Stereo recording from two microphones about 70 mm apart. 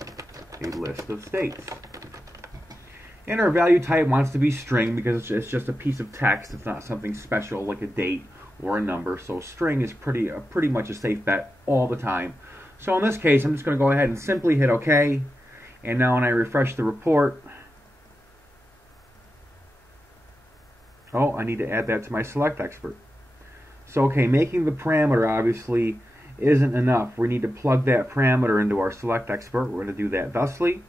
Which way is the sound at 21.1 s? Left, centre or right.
Right.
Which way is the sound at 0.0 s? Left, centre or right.
Right.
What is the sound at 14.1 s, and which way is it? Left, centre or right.
Speech, right.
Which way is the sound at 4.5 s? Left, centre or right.
Right.